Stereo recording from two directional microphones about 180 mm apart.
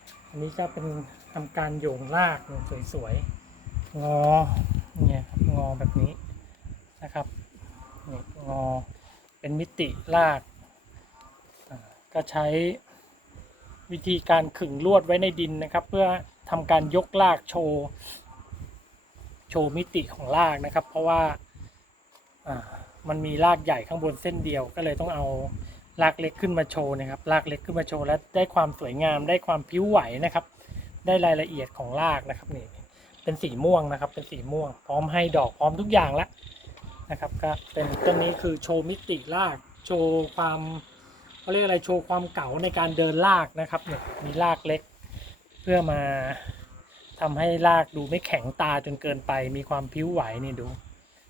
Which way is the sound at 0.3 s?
20° right (ahead or behind).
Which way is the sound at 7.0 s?
5° right (ahead or behind).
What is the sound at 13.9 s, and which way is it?
Speech, 5° right (ahead or behind).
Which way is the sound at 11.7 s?
5° right (ahead or behind).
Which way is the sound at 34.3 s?
Centre (ahead or behind).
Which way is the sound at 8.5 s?
10° right (ahead or behind).